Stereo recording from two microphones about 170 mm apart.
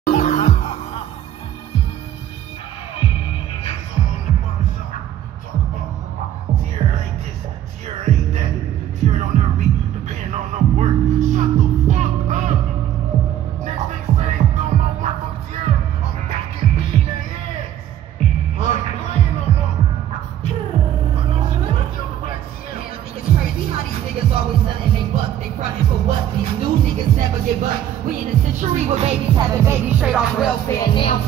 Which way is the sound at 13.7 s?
45° right (ahead or behind).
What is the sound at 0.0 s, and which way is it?
Music, 45° left (ahead or behind).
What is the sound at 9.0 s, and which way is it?
Heart sounds, 45° right (ahead or behind).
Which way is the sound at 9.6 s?
45° right (ahead or behind).